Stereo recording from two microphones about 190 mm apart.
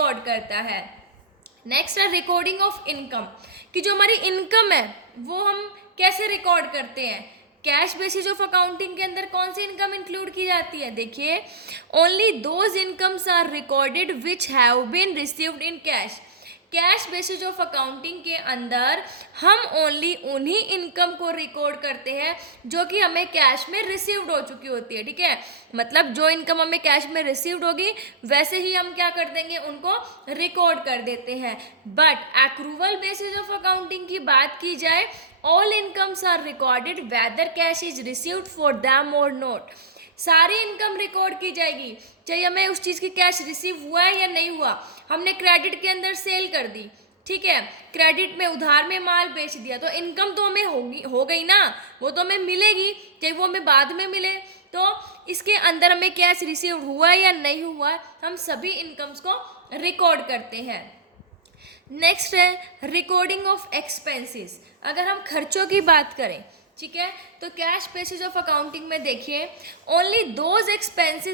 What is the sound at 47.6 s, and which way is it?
A woman's voice, 55° right (ahead or behind).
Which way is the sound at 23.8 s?
60° right (ahead or behind).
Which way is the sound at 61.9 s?
60° right (ahead or behind).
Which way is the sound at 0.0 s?
55° right (ahead or behind).